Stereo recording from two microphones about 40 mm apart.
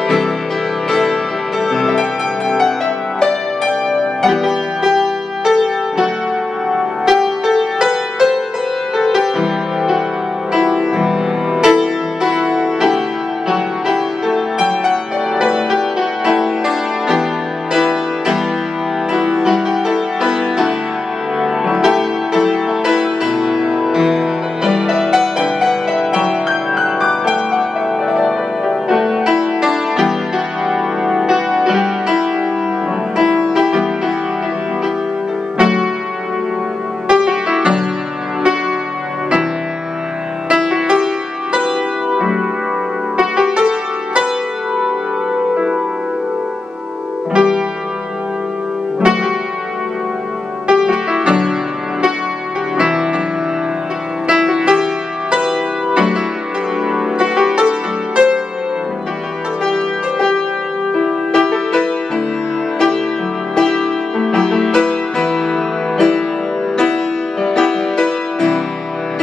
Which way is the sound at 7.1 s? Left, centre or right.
Centre.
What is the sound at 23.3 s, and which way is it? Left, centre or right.
Music, centre.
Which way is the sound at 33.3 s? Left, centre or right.
Centre.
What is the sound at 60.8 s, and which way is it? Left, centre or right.
Music, centre.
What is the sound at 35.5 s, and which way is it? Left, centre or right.
Music, centre.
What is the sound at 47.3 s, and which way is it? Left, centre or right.
Music, centre.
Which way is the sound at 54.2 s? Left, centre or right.
Centre.